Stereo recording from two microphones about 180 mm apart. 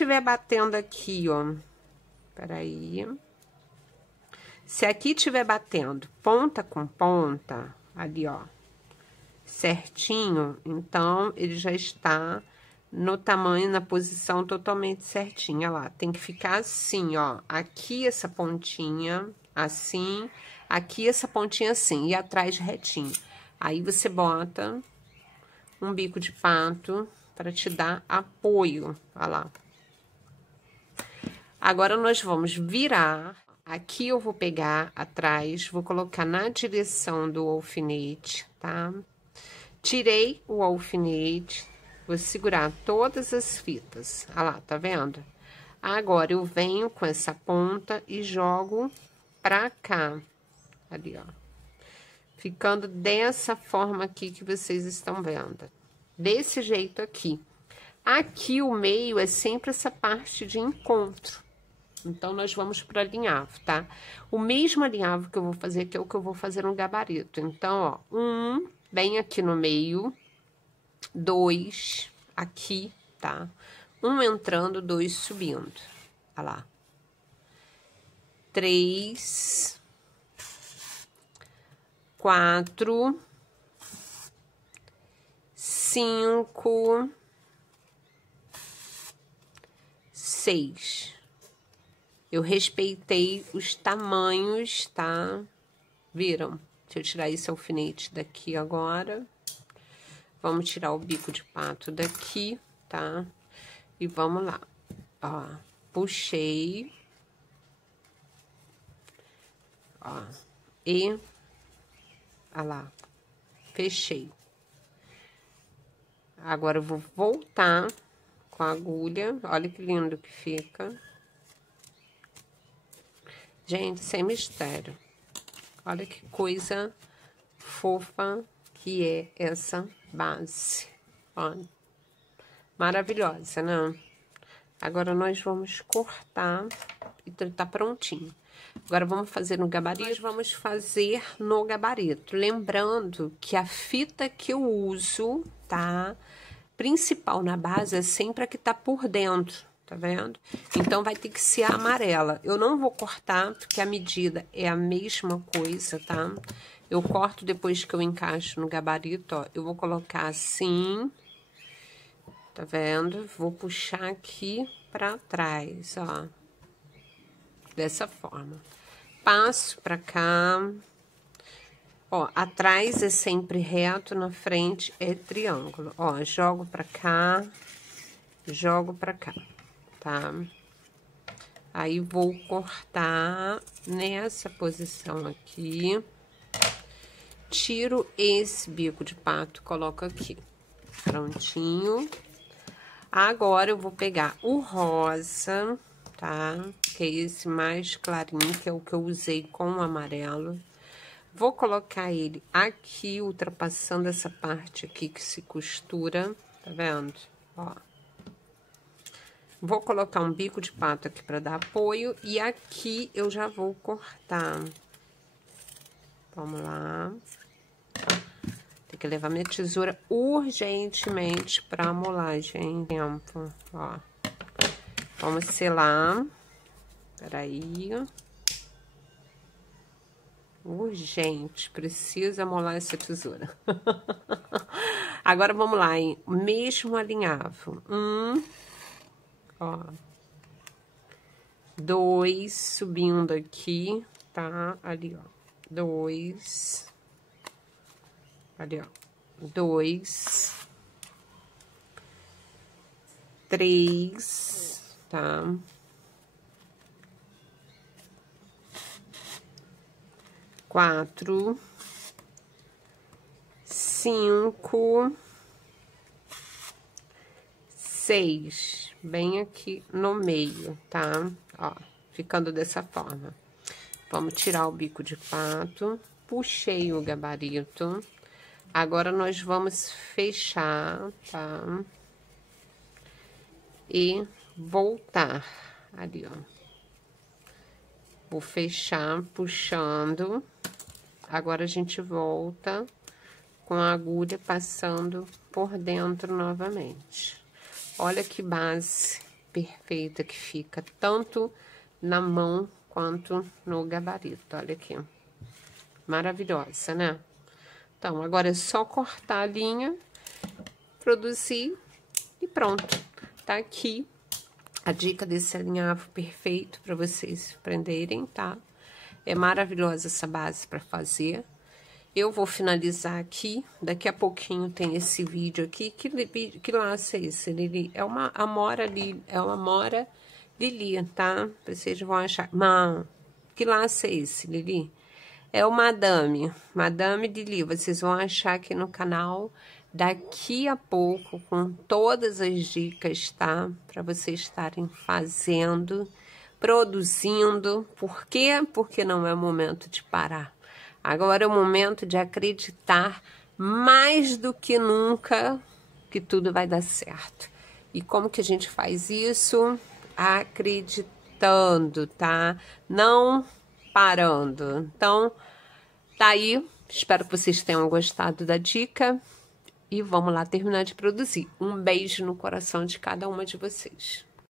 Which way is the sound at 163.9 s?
5° left (ahead or behind).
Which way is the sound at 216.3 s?
Centre (ahead or behind).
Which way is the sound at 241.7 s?
10° right (ahead or behind).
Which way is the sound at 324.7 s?
10° right (ahead or behind).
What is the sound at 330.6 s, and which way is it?
Speech, 10° right (ahead or behind).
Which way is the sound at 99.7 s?
Centre (ahead or behind).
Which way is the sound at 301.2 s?
15° right (ahead or behind).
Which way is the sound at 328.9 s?
20° right (ahead or behind).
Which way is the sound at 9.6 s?
10° left (ahead or behind).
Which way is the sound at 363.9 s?
10° left (ahead or behind).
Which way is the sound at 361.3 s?
5° right (ahead or behind).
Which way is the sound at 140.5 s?
10° right (ahead or behind).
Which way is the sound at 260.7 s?
15° right (ahead or behind).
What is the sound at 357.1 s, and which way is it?
Speech, 10° right (ahead or behind).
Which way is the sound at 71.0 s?
Centre (ahead or behind).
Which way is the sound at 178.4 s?
15° left (ahead or behind).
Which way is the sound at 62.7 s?
10° left (ahead or behind).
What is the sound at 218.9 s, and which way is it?
Speech, 5° left (ahead or behind).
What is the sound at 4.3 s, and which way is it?
Speech, 5° left (ahead or behind).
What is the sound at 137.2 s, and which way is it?
Speech, centre (ahead or behind).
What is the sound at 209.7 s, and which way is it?
Speech, centre (ahead or behind).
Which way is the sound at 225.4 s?
10° left (ahead or behind).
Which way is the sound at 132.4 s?
5° left (ahead or behind).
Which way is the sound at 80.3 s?
Centre (ahead or behind).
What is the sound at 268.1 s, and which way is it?
Speech, 5° right (ahead or behind).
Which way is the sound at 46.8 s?
5° left (ahead or behind).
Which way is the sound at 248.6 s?
5° right (ahead or behind).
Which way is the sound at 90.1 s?
Centre (ahead or behind).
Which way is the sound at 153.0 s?
Centre (ahead or behind).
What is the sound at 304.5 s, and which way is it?
Speech, 10° right (ahead or behind).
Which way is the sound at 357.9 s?
25° right (ahead or behind).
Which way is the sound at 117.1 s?
5° left (ahead or behind).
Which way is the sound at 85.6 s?
Centre (ahead or behind).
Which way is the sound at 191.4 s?
20° left (ahead or behind).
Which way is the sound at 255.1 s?
25° right (ahead or behind).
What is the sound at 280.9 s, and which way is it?
Speech, 5° right (ahead or behind).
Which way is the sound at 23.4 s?
5° right (ahead or behind).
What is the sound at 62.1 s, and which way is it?
Speech, 30° left (ahead or behind).